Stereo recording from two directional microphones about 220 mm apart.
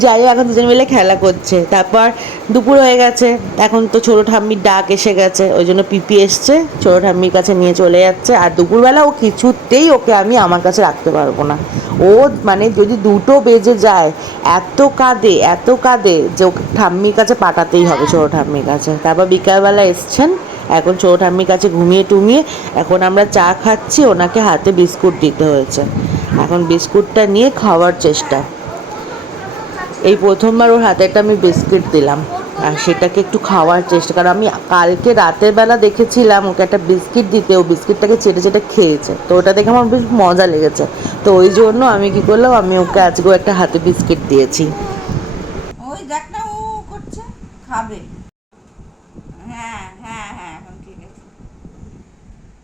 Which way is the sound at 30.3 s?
25° right (ahead or behind).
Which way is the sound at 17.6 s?
20° right (ahead or behind).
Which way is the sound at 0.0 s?
20° right (ahead or behind).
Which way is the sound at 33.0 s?
25° right (ahead or behind).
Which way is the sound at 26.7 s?
25° right (ahead or behind).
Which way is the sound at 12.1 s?
15° right (ahead or behind).